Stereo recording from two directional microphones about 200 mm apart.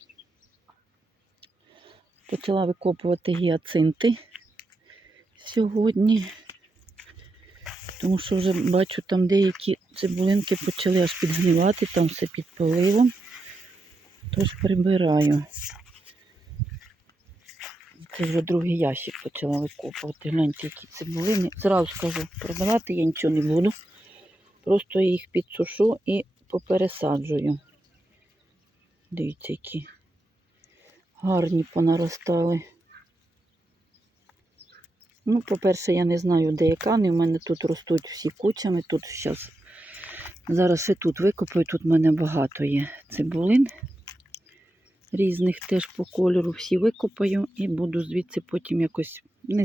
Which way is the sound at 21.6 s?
5° right (ahead or behind).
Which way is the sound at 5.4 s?
25° right (ahead or behind).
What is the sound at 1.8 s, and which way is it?
Speech, 30° right (ahead or behind).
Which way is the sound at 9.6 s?
30° right (ahead or behind).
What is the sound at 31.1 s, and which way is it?
Speech, 15° right (ahead or behind).